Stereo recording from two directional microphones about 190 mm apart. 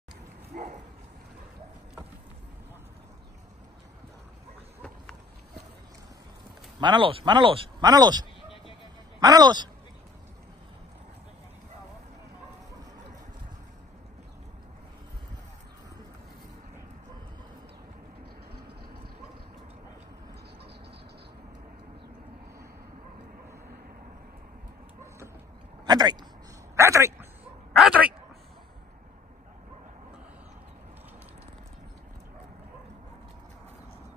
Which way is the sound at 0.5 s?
50° right (ahead or behind).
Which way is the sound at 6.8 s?
25° right (ahead or behind).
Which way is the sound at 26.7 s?
15° right (ahead or behind).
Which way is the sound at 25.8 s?
20° right (ahead or behind).